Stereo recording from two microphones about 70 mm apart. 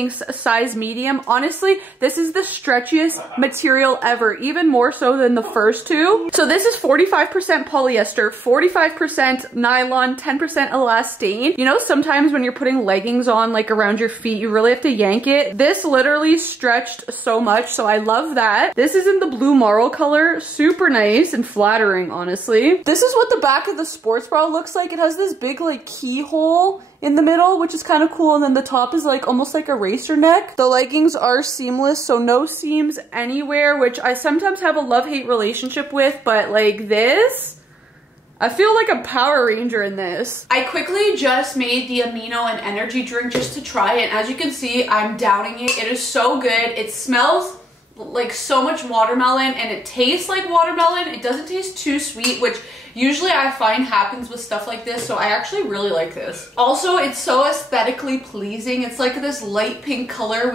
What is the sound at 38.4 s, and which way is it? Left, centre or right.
Speech, centre.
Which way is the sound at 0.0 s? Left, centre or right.
Right.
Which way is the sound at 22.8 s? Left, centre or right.
Right.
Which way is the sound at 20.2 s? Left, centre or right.
Centre.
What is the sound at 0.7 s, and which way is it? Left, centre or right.
Speech, right.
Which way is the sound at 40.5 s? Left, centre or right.
Centre.